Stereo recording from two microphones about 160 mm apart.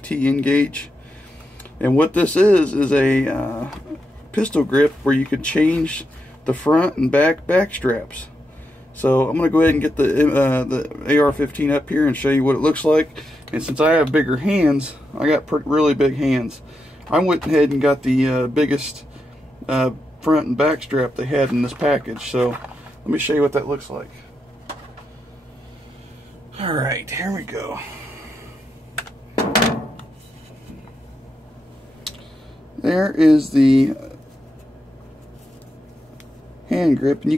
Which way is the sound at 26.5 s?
35° right (ahead or behind).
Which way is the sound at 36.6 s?
Centre (ahead or behind).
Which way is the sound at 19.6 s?
5° right (ahead or behind).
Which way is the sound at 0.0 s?
10° left (ahead or behind).